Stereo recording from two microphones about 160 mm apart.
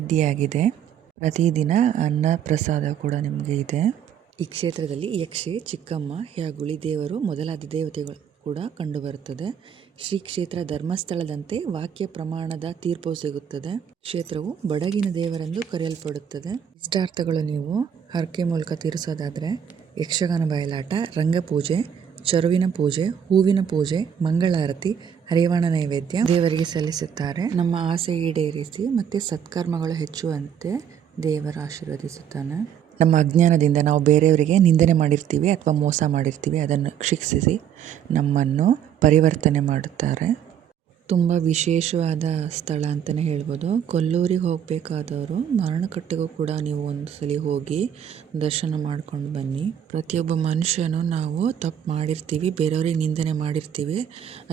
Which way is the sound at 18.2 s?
25° right (ahead or behind).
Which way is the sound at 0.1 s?
50° right (ahead or behind).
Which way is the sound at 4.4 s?
35° right (ahead or behind).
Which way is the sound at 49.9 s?
45° right (ahead or behind).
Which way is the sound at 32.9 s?
45° right (ahead or behind).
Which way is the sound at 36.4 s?
50° right (ahead or behind).